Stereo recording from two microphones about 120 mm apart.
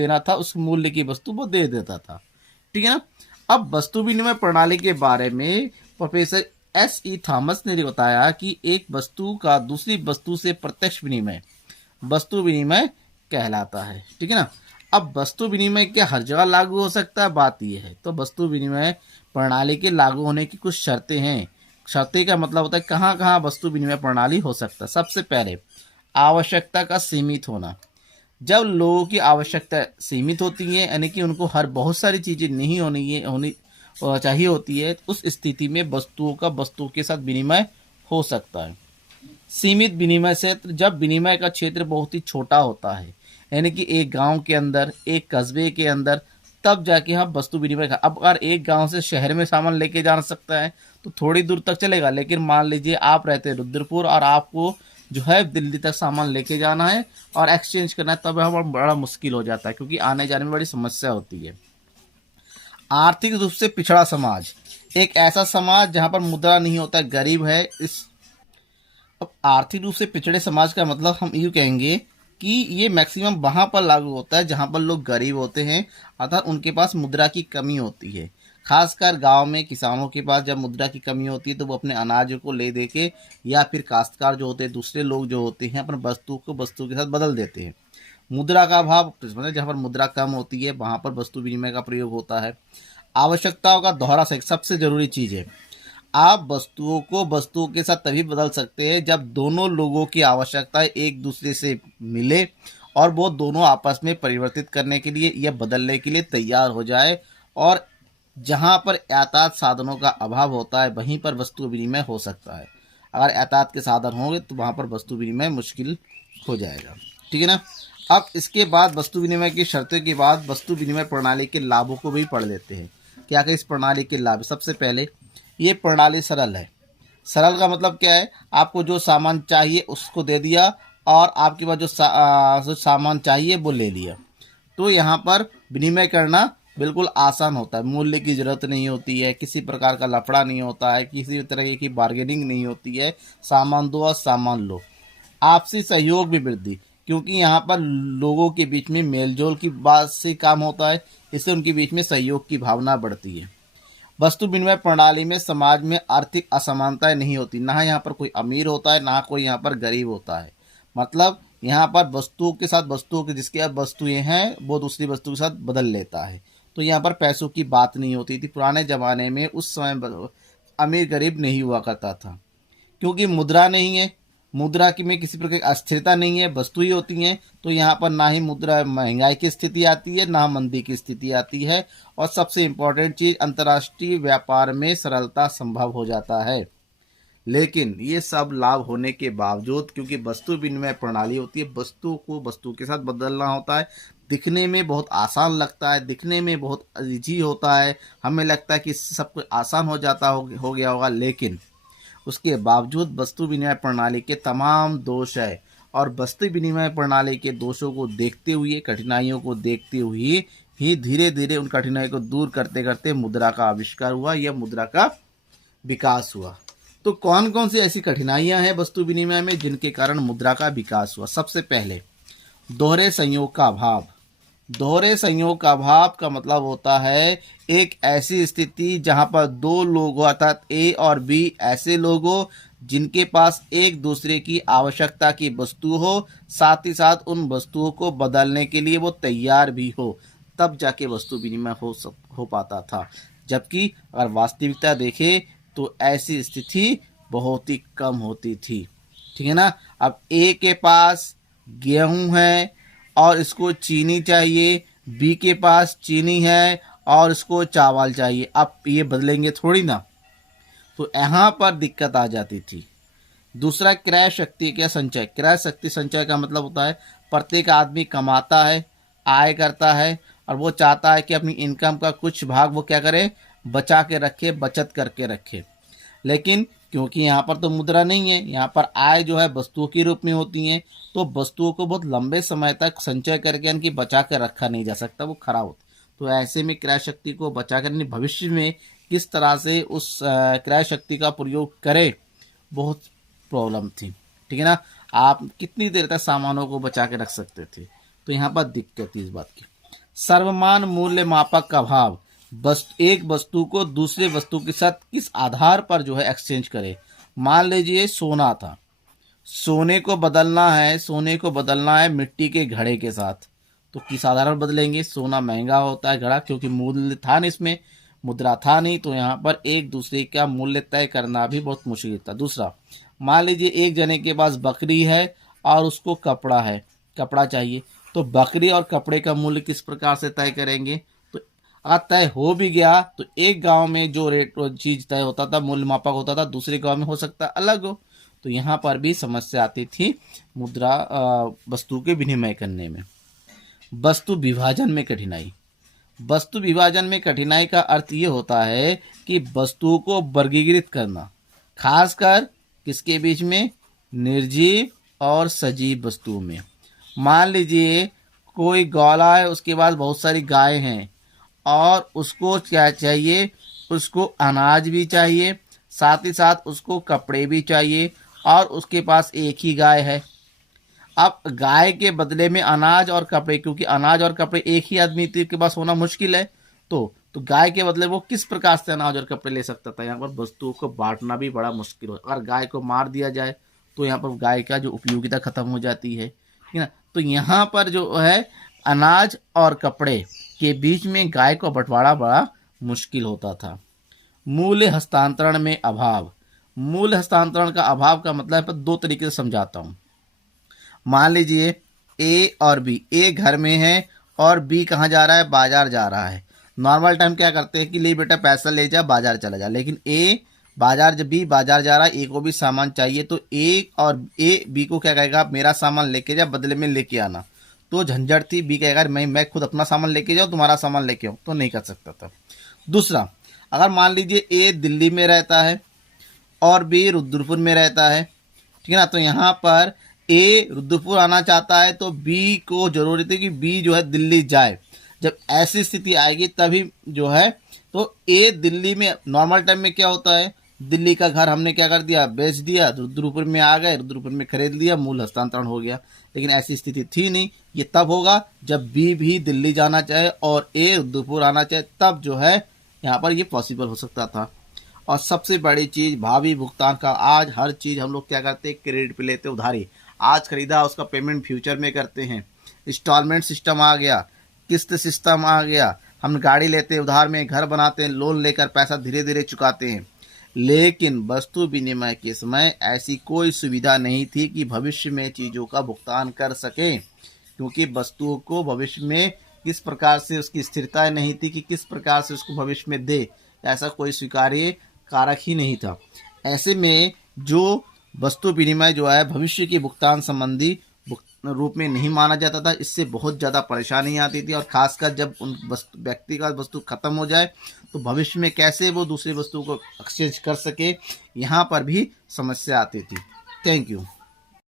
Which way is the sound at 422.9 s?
50° right (ahead or behind).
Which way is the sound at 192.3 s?
25° right (ahead or behind).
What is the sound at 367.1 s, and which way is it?
Speech, 35° right (ahead or behind).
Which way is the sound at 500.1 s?
55° right (ahead or behind).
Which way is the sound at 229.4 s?
40° right (ahead or behind).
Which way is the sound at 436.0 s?
45° right (ahead or behind).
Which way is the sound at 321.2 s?
45° right (ahead or behind).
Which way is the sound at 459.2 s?
20° right (ahead or behind).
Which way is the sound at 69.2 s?
45° right (ahead or behind).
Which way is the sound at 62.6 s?
40° right (ahead or behind).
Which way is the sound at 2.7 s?
25° right (ahead or behind).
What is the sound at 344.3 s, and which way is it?
Speech, 45° right (ahead or behind).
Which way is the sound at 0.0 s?
45° right (ahead or behind).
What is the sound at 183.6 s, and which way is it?
Speech, 45° right (ahead or behind).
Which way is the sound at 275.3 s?
40° right (ahead or behind).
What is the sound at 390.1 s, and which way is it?
Speech, 30° right (ahead or behind).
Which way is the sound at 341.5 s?
30° right (ahead or behind).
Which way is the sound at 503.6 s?
50° right (ahead or behind).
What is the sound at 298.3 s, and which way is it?
Speech, 45° right (ahead or behind).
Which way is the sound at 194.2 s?
35° right (ahead or behind).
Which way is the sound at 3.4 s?
40° right (ahead or behind).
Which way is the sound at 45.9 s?
35° right (ahead or behind).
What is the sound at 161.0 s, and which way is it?
Speech, 45° right (ahead or behind).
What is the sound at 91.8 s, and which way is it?
Speech, 45° right (ahead or behind).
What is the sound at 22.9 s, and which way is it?
Speech, 35° right (ahead or behind).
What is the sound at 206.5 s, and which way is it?
Speech, 30° right (ahead or behind).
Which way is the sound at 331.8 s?
45° right (ahead or behind).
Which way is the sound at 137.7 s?
40° right (ahead or behind).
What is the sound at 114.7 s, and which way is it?
Speech, 45° right (ahead or behind).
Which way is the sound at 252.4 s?
40° right (ahead or behind).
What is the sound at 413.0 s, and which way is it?
Speech, 40° right (ahead or behind).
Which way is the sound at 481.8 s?
35° right (ahead or behind).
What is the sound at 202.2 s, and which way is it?
Speech, 45° right (ahead or behind).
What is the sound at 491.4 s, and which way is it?
Speech, 25° right (ahead or behind).